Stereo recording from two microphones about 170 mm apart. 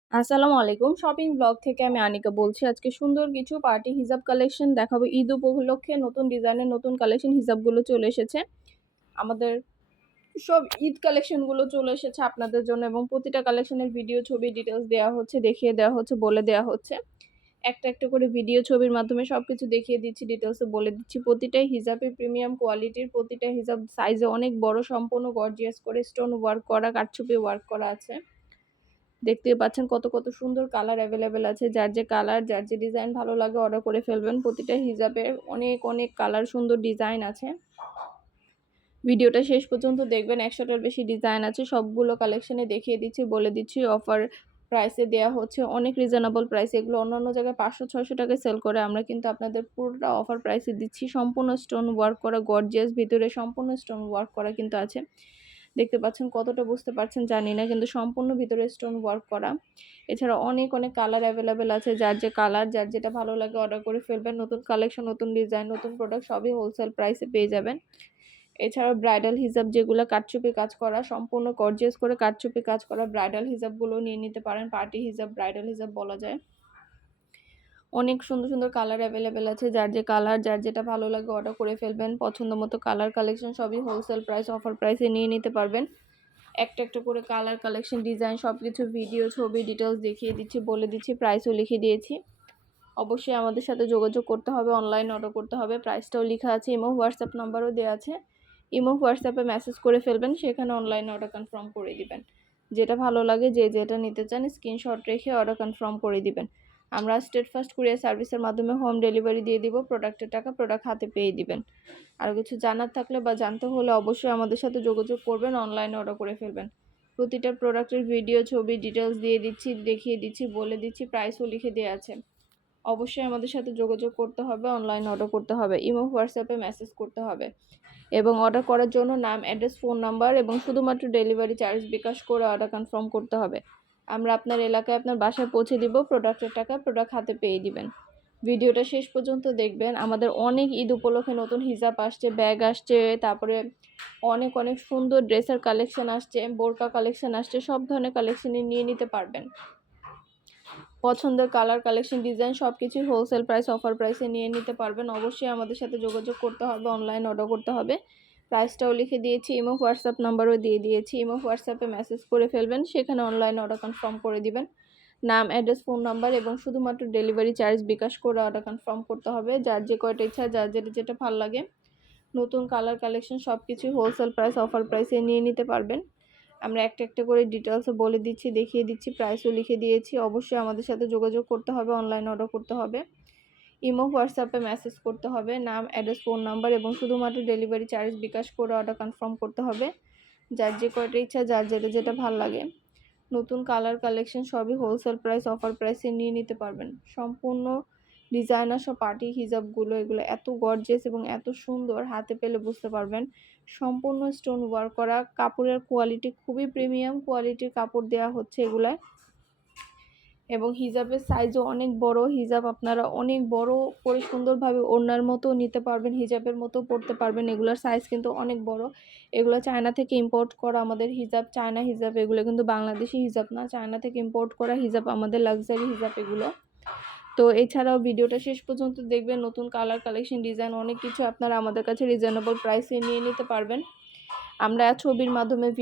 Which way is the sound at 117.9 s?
30° right (ahead or behind).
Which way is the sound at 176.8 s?
30° right (ahead or behind).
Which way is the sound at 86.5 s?
35° right (ahead or behind).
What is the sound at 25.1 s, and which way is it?
Speech, 20° right (ahead or behind).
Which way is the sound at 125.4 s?
5° right (ahead or behind).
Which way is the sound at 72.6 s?
15° right (ahead or behind).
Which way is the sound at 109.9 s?
35° right (ahead or behind).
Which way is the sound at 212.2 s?
15° right (ahead or behind).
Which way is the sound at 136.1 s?
20° right (ahead or behind).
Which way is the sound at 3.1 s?
15° right (ahead or behind).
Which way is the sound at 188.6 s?
15° right (ahead or behind).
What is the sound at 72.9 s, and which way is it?
Speech, 25° right (ahead or behind).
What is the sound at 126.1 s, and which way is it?
A woman's voice, 20° right (ahead or behind).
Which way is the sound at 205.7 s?
5° right (ahead or behind).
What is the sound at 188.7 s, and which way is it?
Speech, 25° right (ahead or behind).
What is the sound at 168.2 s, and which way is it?
A woman's voice, 25° right (ahead or behind).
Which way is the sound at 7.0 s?
Centre (ahead or behind).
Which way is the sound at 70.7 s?
25° right (ahead or behind).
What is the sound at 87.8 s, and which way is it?
Speech, 5° right (ahead or behind).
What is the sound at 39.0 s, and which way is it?
Speech, centre (ahead or behind).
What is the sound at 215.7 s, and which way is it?
Speech, 20° right (ahead or behind).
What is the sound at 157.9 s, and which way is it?
Speech, centre (ahead or behind).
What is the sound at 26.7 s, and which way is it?
Speech, centre (ahead or behind).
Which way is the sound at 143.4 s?
20° right (ahead or behind).